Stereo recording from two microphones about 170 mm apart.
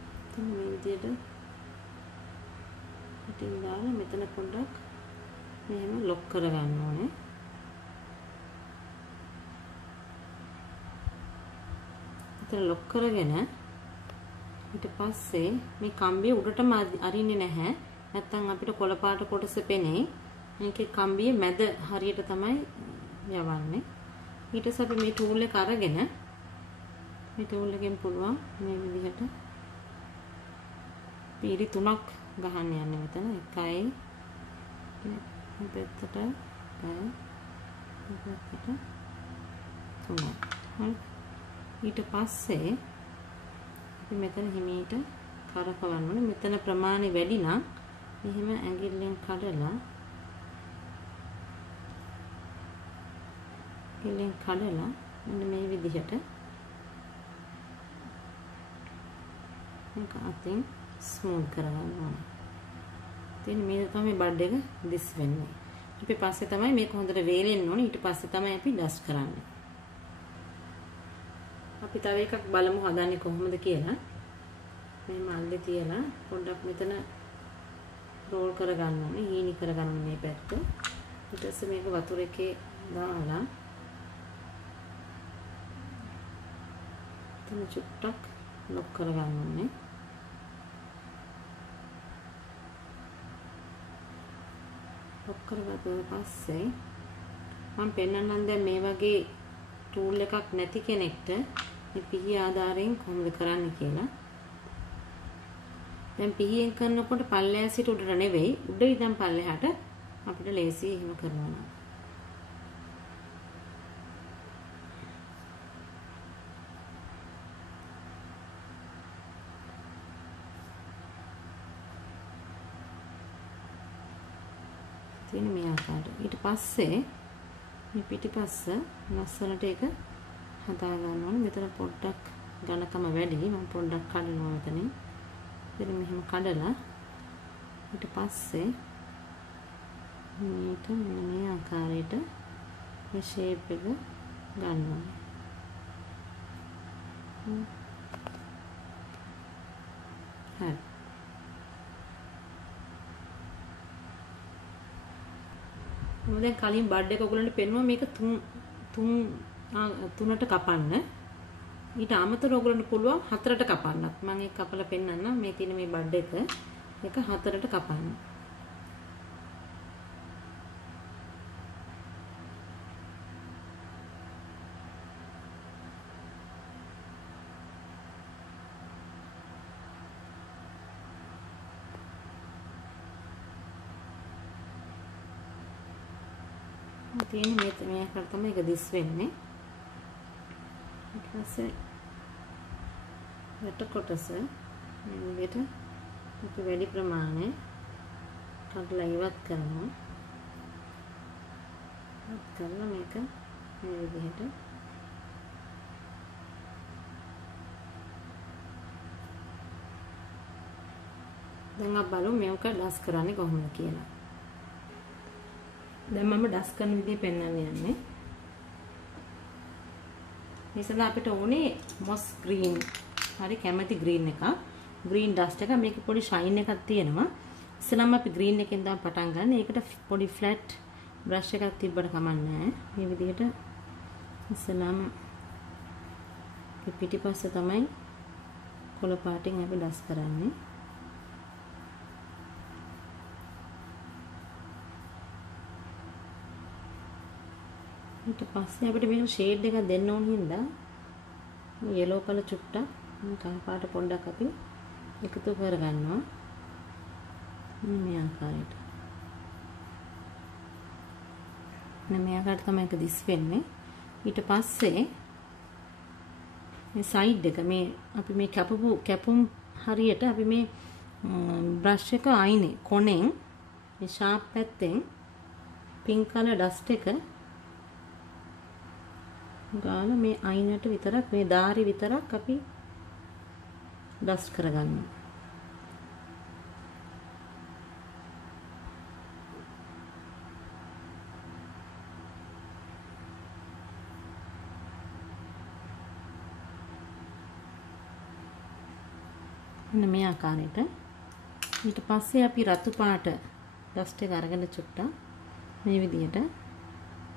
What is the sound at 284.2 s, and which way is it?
A woman's voice, 45° left (ahead or behind).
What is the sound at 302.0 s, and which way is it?
Speech, 55° left (ahead or behind).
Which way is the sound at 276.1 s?
40° left (ahead or behind).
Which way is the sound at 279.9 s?
45° left (ahead or behind).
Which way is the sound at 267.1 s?
45° left (ahead or behind).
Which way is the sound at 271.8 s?
55° left (ahead or behind).